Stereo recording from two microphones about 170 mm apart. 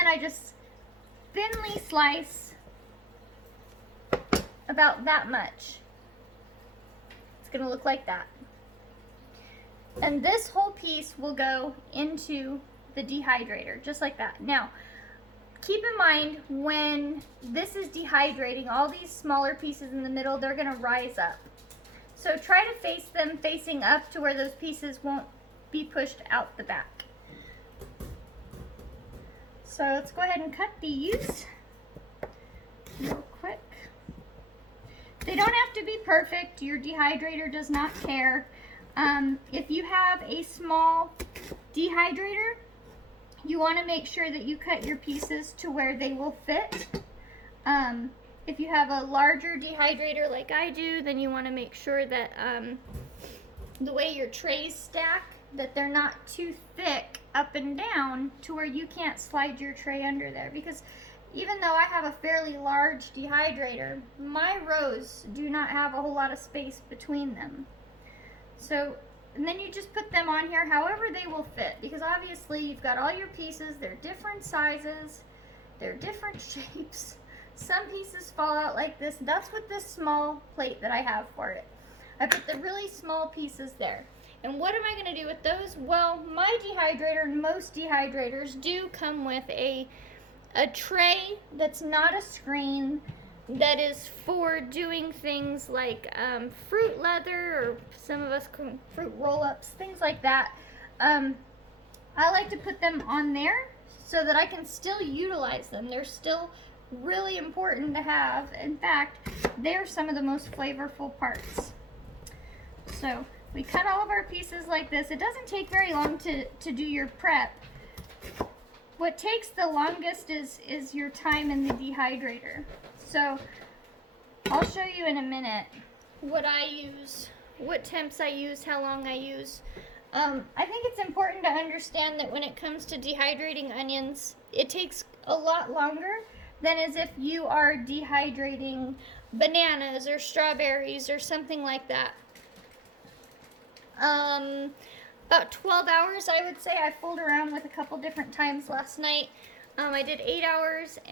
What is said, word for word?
And I just thinly slice about that much. It's gonna look like that. And this whole piece will go into the dehydrator, just like that. Now, keep in mind when this is dehydrating, all these smaller pieces in the middle, they're gonna rise up. So try to face them facing up to where those pieces won't be pushed out the back. So let's go ahead and cut these real quick. They don't have to be perfect. Your dehydrator does not care. Um, if you have a small dehydrator, you want to make sure that you cut your pieces to where they will fit. Um, if you have a larger dehydrator like I do, then you want to make sure that um, the way your trays stack, that they're not too thick up and down to where you can't slide your tray under there. Because even though I have a fairly large dehydrator, my rows do not have a whole lot of space between them. So, and then you just put them on here however they will fit, because obviously you've got all your pieces, they're different sizes, they're different shapes. Some pieces fall out like this. That's what this small plate that I have for it. I put the really small pieces there. And what am I going to do with those? Well, my dehydrator and most dehydrators do come with a, a tray that's not a screen, that is for doing things like um, fruit leather, or some of us call fruit roll-ups, things like that. Um, I like to put them on there so that I can still utilize them. They're still really important to have. In fact, they're some of the most flavorful parts. So we cut all of our pieces like this. It doesn't take very long to, to do your prep. What takes the longest is, is your time in the dehydrator. So I'll show you in a minute what I use, what temps I use, how long I use. Um, I think it's important to understand that when it comes to dehydrating onions, it takes a lot longer than as if you are dehydrating bananas or strawberries or something like that. Um, about twelve hours, I would say. I fooled around with a couple different times last night. Um, I did eight hours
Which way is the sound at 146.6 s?
15° right (ahead or behind).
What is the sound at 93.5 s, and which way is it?
A woman's voice, 40° right (ahead or behind).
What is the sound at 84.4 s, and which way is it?
A woman's voice, 40° right (ahead or behind).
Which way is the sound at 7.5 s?
15° right (ahead or behind).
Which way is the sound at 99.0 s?
35° right (ahead or behind).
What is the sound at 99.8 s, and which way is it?
A woman's voice, 10° right (ahead or behind).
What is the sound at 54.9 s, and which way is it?
A woman's voice, 20° right (ahead or behind).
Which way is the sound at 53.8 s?
45° right (ahead or behind).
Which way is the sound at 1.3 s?
5° right (ahead or behind).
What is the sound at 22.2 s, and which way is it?
A woman's voice, 15° right (ahead or behind).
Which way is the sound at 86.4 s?
25° right (ahead or behind).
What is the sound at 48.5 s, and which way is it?
A woman's voice, 10° right (ahead or behind).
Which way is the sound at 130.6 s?
15° right (ahead or behind).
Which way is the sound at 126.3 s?
35° right (ahead or behind).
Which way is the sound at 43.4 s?
5° right (ahead or behind).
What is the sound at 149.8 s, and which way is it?
A woman's voice, 60° right (ahead or behind).